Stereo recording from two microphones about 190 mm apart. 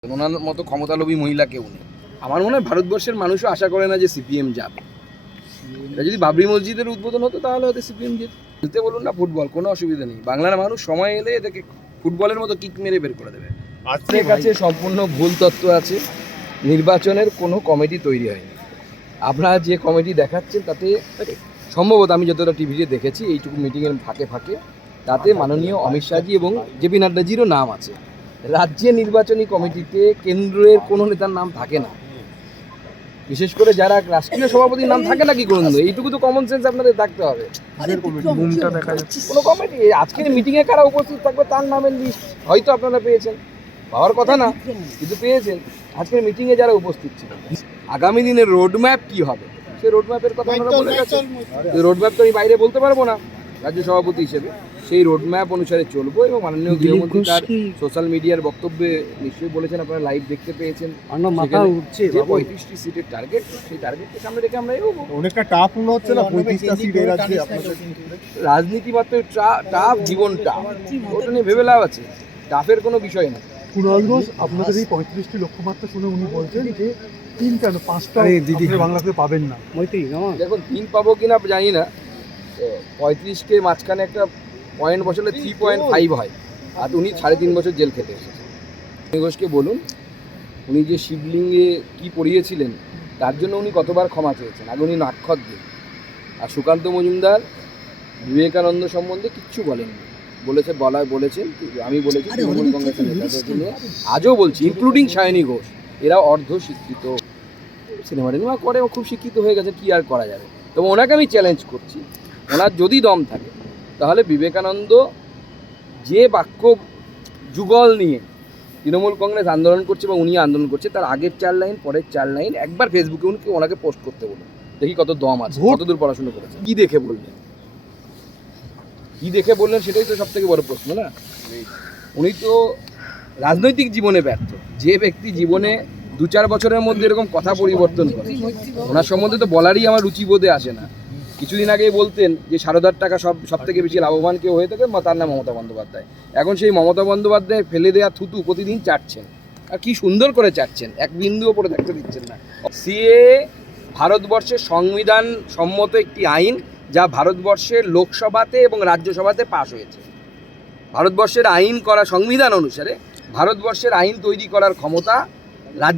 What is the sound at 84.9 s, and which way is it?
Speech, 25° right (ahead or behind).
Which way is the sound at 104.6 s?
25° right (ahead or behind).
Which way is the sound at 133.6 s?
35° right (ahead or behind).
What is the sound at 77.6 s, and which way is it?
Speech, 55° right (ahead or behind).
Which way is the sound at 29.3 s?
Centre (ahead or behind).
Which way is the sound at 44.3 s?
10° right (ahead or behind).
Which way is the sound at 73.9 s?
50° right (ahead or behind).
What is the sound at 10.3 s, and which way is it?
Speech, 10° left (ahead or behind).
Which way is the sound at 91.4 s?
30° right (ahead or behind).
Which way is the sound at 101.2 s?
30° right (ahead or behind).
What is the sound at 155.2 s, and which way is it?
Speech, 5° right (ahead or behind).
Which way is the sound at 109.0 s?
25° right (ahead or behind).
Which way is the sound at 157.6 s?
30° right (ahead or behind).